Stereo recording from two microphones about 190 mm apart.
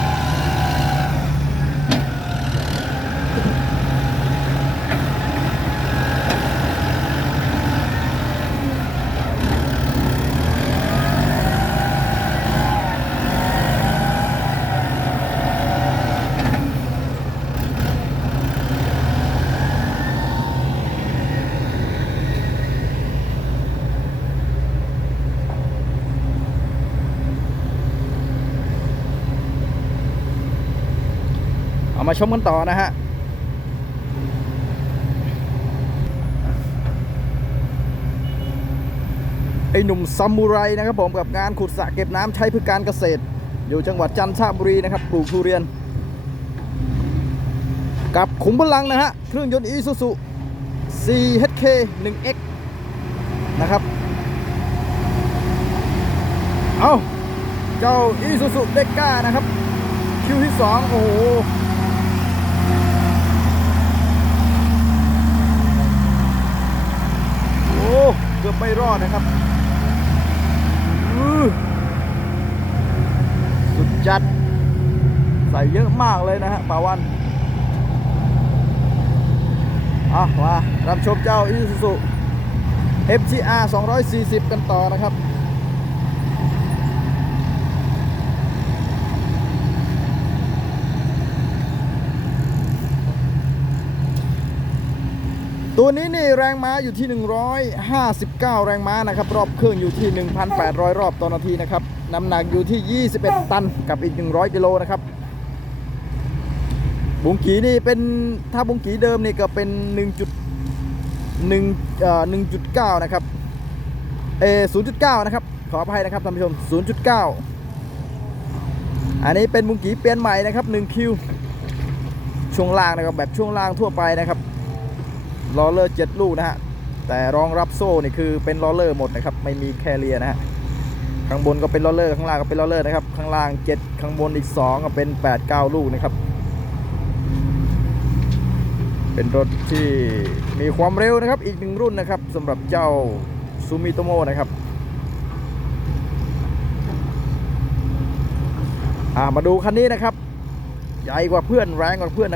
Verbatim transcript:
เอามาชมกันต่อนะฮะไอหนุ่มซามูไรนะครับผมกับงานขุดสระเก็บน้ำใช้เพื่อการเกษตรอยู่จังหวัดจันทบุรีนะครับปลูกทุเรียนกับขุมพลังนะฮะเครื่องยนต์ Isuzu ซี เอช เค หนึ่ง เอ็กซ์ นะครับเอาเจ้า Isuzu Deca นะครับคิวที่สองโอ้โหโอ้เกือบไม่รอดนะครับสุดจัดใส่เยอะมากเลยนะฮะป่าวันอ่ะมารับชมเจ้า Isuzu เอฟ ที อาร์ สองร้อยสี่สิบกันต่อนะครับตัวนี้นี่แรงม้าอยู่ที่หนึ่งร้อยห้าสิบเก้าแรงม้านะครับรอบเครื่องอยู่ที่ หนึ่งพันแปดร้อย รอบต่อนาทีนะครับน้ำหนักอยู่ที่ยี่สิบเอ็ดตันกับอีกหนึ่งร้อยกิโลนะครับบุงกีนี่เป็นถ้าบุงกีเดิมนี่ก็เป็น หนึ่งจุดหนึ่ง เอ่อ หนึ่งจุดเก้า นะครับเอ ศูนย์จุดเก้า นะครับขออภัยนะครับท่านผู้ชม ศูนย์จุดเก้า อันนี้เป็นบุงกีเปลี่ยนใหม่นะครับหนึ่งคิวช่วงล่างนะครับแบบช่วงล่างทั่วไปนะครับลอเลอร์เจ็ดลูกนะฮะแต่รองรับโซ่นี่คือเป็นลอเลอร์หมดนะครับไม่มีแคเรียนะฮะข้างบนก็เป็นลอเลอร์ข้างล่างก็เป็นลอเลอร์นะครับข้างล่างเจ็ดข้างบนอีกสองก็เป็นแปด เก้าลูกนะครับเป็นรถที่มีความเร็วนะครับอีกหนึ่งรุ่นนะครับสำหรับเจ้าซูมิโตโมะนะครับอ่ามาดูคันนี้นะครับใหญ่กว่าเพื่อนแรงกว่าเพื่อน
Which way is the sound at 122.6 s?
10° left (ahead or behind).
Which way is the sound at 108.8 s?
15° left (ahead or behind).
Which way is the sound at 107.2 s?
20° left (ahead or behind).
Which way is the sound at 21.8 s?
60° right (ahead or behind).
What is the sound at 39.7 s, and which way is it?
Speech, 15° left (ahead or behind).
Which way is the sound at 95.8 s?
15° left (ahead or behind).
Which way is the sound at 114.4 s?
15° left (ahead or behind).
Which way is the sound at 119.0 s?
15° left (ahead or behind).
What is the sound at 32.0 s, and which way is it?
Speech, 5° left (ahead or behind).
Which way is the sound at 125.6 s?
15° left (ahead or behind).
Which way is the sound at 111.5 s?
15° left (ahead or behind).